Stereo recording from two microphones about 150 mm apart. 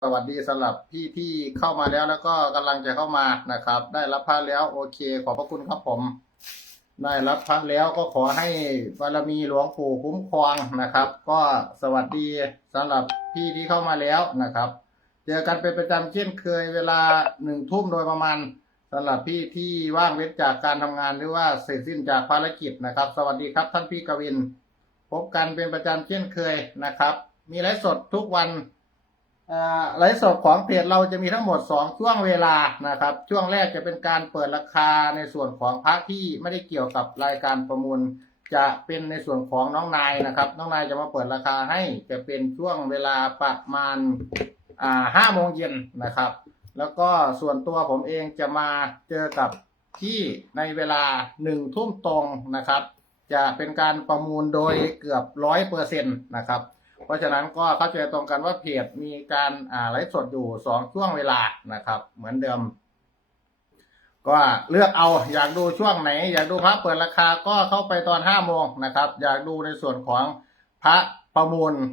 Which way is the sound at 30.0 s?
20° left (ahead or behind).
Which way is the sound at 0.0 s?
20° left (ahead or behind).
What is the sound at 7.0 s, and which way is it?
Speech, 15° left (ahead or behind).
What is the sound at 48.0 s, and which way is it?
Speech, 15° left (ahead or behind).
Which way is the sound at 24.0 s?
20° left (ahead or behind).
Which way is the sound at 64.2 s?
20° left (ahead or behind).